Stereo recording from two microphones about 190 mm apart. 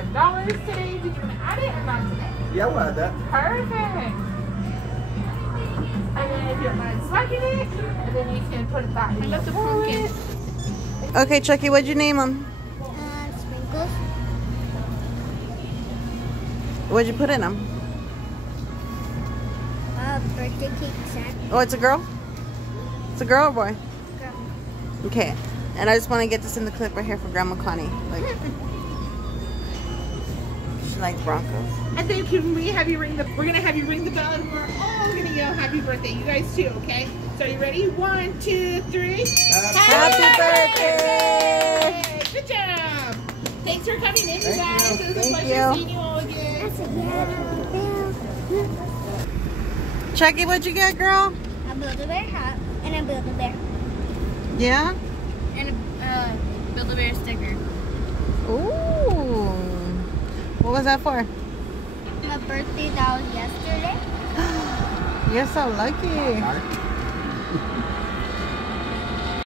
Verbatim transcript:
dollars today. Did you add it or not today? Yeah, we'll add that. Perfect. And then if you don't mind swiping it, and then you can put it back in the pumpkin. Okay, Chucky, what'd you name them? Uh, Sprinkles. What'd you put in them? Uh, birthday cake set. Oh, it's a girl? It's a girl or boy? Girl. Okay. And I just want to get this in the clip right here for Grandma Connie. Like, she likes Broncos. And then can we have you ring the, we're going to have you ring the bell and we're all going to yell happy birthday. You guys too, okay? So are you ready? One, two, three. Happy, happy birthday. birthday! Good job. Thanks for coming in, you guys. It was a pleasure seeing you all again. Chucky, what'd you get, girl? A Build-A-Bear hat and a Build-A-Bear. Yeah? And a uh, Build-A-Bear sticker. Ooh. What was that for? My birthday, that was yesterday. You're so lucky.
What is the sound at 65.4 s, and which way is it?
Speech, centre (ahead or behind).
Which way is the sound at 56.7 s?
60° left (ahead or behind).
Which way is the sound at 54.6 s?
Centre (ahead or behind).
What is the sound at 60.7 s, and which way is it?
Speech, 5° left (ahead or behind).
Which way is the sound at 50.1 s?
10° right (ahead or behind).